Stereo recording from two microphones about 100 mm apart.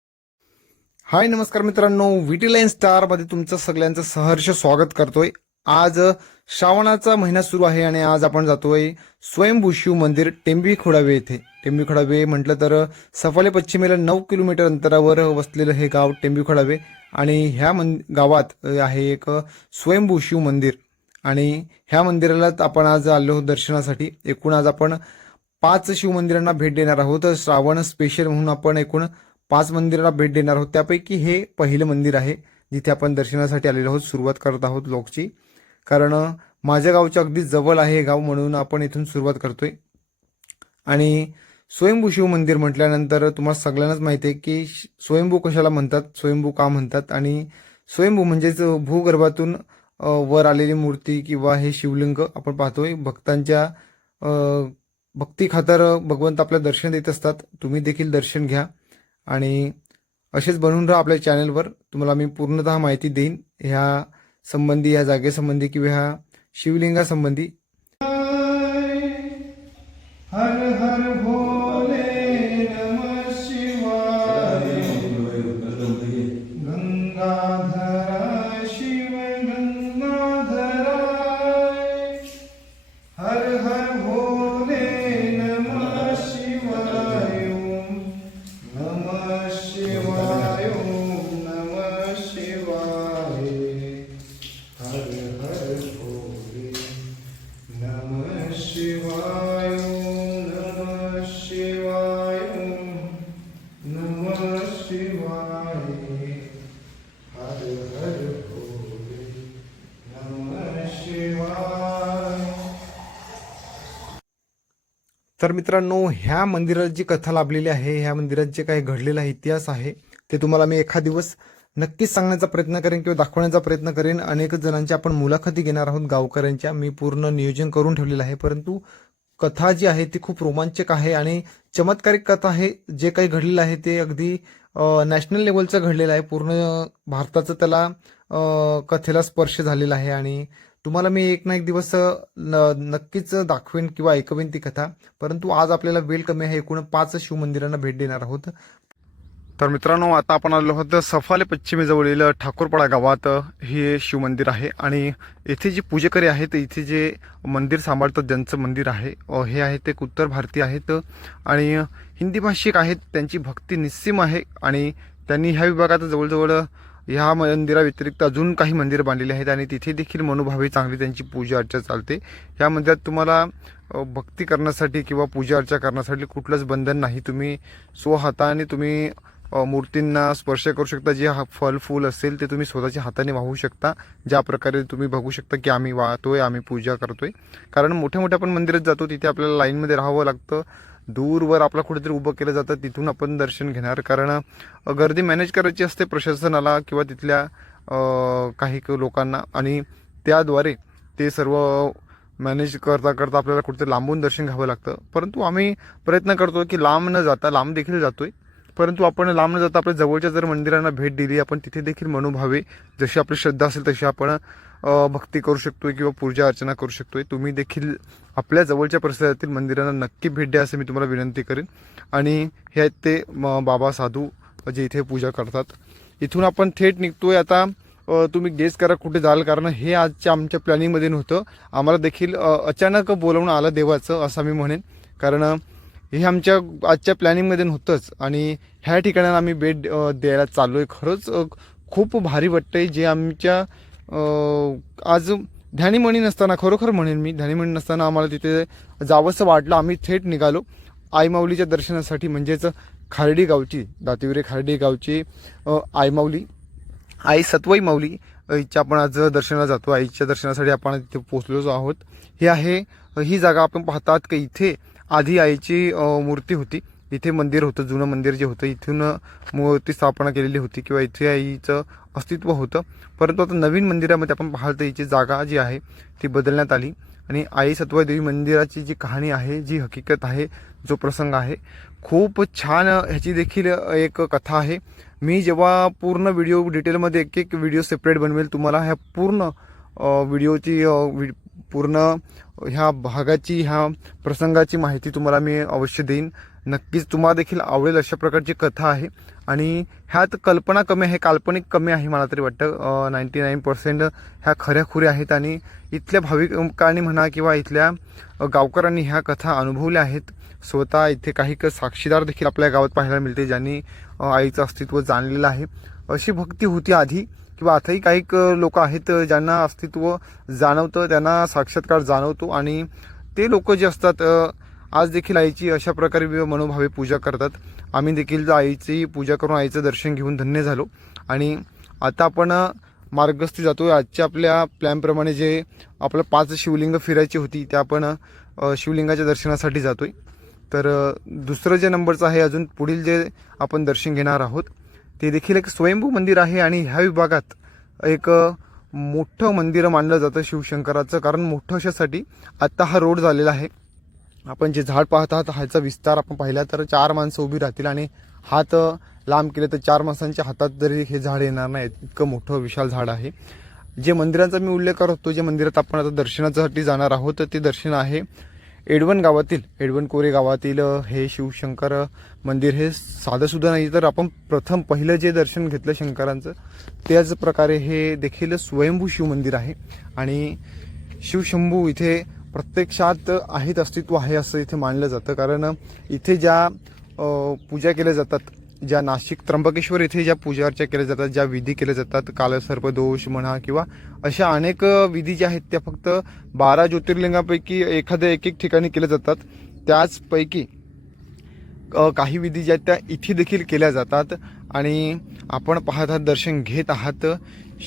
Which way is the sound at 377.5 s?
20° right (ahead or behind).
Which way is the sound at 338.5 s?
Centre (ahead or behind).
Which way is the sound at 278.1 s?
30° right (ahead or behind).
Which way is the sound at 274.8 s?
25° right (ahead or behind).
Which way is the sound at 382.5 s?
15° right (ahead or behind).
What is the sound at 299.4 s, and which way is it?
Speech, 35° right (ahead or behind).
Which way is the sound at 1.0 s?
45° left (ahead or behind).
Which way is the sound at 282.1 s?
5° right (ahead or behind).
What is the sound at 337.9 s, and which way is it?
Speech, 15° right (ahead or behind).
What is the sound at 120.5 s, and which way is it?
Speech, 75° left (ahead or behind).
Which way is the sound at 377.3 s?
30° right (ahead or behind).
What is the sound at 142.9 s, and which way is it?
Speech, 40° left (ahead or behind).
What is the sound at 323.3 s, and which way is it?
Speech, 20° right (ahead or behind).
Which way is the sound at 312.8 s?
20° right (ahead or behind).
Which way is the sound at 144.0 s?
45° left (ahead or behind).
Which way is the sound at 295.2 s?
25° right (ahead or behind).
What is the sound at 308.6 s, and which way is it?
Speech, 5° right (ahead or behind).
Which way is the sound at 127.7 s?
60° left (ahead or behind).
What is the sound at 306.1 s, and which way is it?
Speech, 10° right (ahead or behind).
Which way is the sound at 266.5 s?
15° right (ahead or behind).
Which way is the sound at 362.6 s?
15° right (ahead or behind).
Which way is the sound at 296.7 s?
5° right (ahead or behind).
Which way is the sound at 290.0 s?
15° right (ahead or behind).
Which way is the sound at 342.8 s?
5° right (ahead or behind).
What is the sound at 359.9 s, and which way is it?
A man's voice, 25° right (ahead or behind).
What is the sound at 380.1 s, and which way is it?
A man's voice, 5° right (ahead or behind).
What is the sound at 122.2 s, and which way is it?
Speech, 55° left (ahead or behind).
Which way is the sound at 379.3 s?
35° right (ahead or behind).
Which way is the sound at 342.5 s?
15° right (ahead or behind).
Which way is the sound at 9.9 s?
60° left (ahead or behind).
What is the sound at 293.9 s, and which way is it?
Speech, 15° right (ahead or behind).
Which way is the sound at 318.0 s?
20° right (ahead or behind).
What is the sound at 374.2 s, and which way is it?
A man's voice, 25° right (ahead or behind).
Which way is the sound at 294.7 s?
45° right (ahead or behind).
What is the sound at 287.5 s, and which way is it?
Speech, 20° right (ahead or behind).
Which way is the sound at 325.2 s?
20° right (ahead or behind).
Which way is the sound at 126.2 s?
70° left (ahead or behind).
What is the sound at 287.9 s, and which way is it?
Speech, 20° right (ahead or behind).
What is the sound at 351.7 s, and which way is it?
Speech, 20° right (ahead or behind).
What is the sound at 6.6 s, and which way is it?
Speech, 70° left (ahead or behind).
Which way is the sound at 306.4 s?
20° right (ahead or behind).